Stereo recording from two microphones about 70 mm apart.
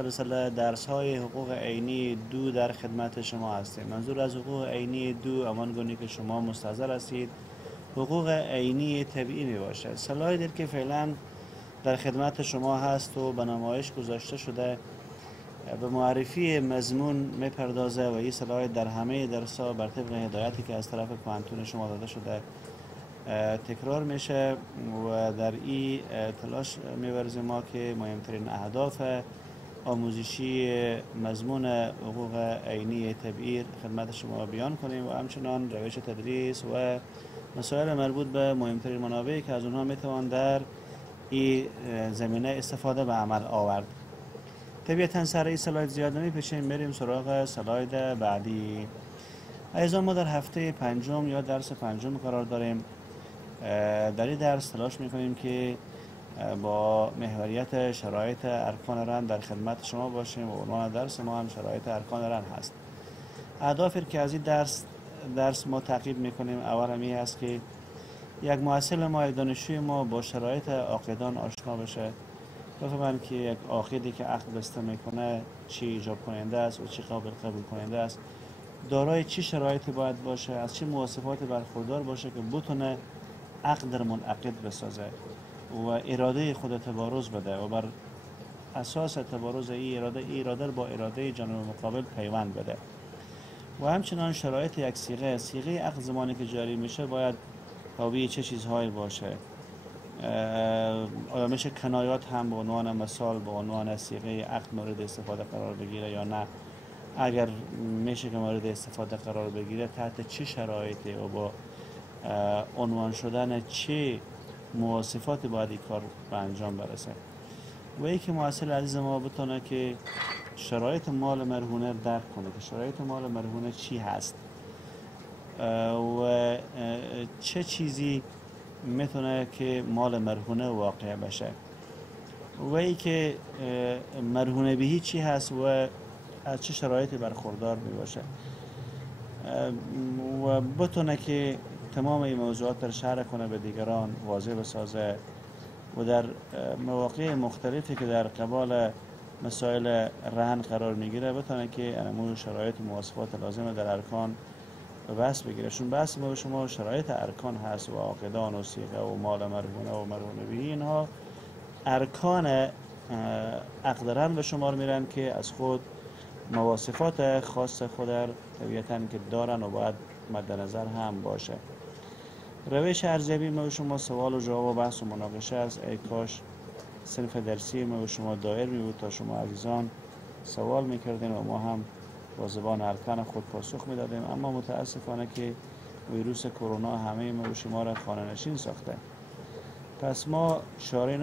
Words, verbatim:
درس‌های حقوق عینی دو در خدمت شما هستیم. منظور از حقوق عینی دو همان گونه که شما مستحضر هستید حقوق عینی طبیعی می باشد. سلاید که فعلا در خدمت شما هست و به نمایش گذاشته شده به معرفی مضمون می پردازه و این سلاید در همه درس‌ها بر طبق هدایتی که از طرف پانتون شما داده شده تکرار میشه و در این تلاش می‌ورزیم ما که مهمترین اهداف آموزشی مضمون حقوق عینی طبیعی خدمت شما بیان کنیم و همچنان روش تدریس و مسائل مربوط به مهمترین منابعی که از اونها میتوان در این زمینه استفاده به عمل آورد. طبیعتاً سر این سلاید زیاد نمی‌پیچیم، بریم سراغ سلاید بعدی. ایضا ما در هفته پنجم یا درس پنجم قرار داریم. در این درس تلاش میکنیم که با محوریت شرایط ارکان رند در خدمت شما باشیم و عنوان درس ما هم شرایط ارکان رند هست. اهدافی که از این درس درس ما تعقیب میکنیم اول همی است که یک محصل ما، یک دانشجوی ما با شرایط عاقدان آشنا بشه، بفهمن که یک عاقدی که عقد بسته میکنه چی ایجاب کننده است و چی قابل قبول کننده است، دارای چی شرایطی باید باشه، از چه مواصفاتی برخوردار باشه که بتونه عقد در منعقد بسازه و اراده خود تبارز بده و بر اساس تبارز این اراده این اراده با اراده جانب مقابل پیوند بده. و همچنان شرایط یک صیغه صیغه عقد زمانی که جاری میشه باید تابع چه چیزهایی باشه. آیا میشه کنایات هم به عنوان مثال به عنوان صیغه عقد مورد استفاده قرار بگیره یا نه؟ اگر میشه که مورد استفاده قرار بگیره تحت چه شرایطی و با عنوان شدن چه مواصفاتی باید این کار به انجام برسه. و ای که محصل عزیز ما بتونه که شرایط مال مرهونه درک کنه که شرایط مال مرهونه چی هست و چه چیزی میتونه که مال مرهونه واقع بشه و ای که مرهونه بهی چی هست و از چه شرایطی برخوردار می باشه و بتونه که تمام این موضوعات در شرح کنه به دیگران واضح بسازه و در مواقع مختلفی که در قبال مسائل رهن قرار میگیره بتونه که انمون شرایط و مواصفات لازمه در ارکان بحث بگیره. چون بحث ما به شما شرایط ارکان هست و عاقدان و صیغه و مال مرهونه و مرهونه بهی، اینها ارکان عقد رهن به شمار میرن که از خود مواصفات خاص خود در طبیعتاً که دارن و باید مد نظر هم باشه. روش ارزیابی ما به شما سوال و جواب و بحث و مناقشه است. ای کاش صنف درسی ما به شما دایر می بود تا شما عزیزان سوال میکردین و ما هم با زبان ارکان خود پاسخ میدادیم، اما متاسفانه که ویروس کرونا همه ما به شما را خانه نشین ساخته. پس ما شارع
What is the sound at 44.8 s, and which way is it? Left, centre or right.
Speech, centre.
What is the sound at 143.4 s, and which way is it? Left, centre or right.
A man's voice, centre.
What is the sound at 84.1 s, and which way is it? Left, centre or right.
Speech, centre.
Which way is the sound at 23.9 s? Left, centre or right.
Centre.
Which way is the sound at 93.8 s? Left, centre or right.
Centre.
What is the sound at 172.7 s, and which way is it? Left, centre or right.
Speech, centre.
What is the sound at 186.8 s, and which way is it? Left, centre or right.
Speech, centre.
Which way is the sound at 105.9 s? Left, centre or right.
Centre.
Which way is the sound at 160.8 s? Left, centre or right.
Centre.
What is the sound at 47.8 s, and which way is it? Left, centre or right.
Speech, centre.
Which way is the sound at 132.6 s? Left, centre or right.
Centre.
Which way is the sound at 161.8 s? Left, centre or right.
Centre.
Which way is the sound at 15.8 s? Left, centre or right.
Centre.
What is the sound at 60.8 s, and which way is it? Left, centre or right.
Speech, centre.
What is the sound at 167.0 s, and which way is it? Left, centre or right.
A man's voice, centre.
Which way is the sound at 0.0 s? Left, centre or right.
Centre.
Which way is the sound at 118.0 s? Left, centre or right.
Centre.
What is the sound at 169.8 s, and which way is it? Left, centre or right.
Speech, centre.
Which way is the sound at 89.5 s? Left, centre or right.
Centre.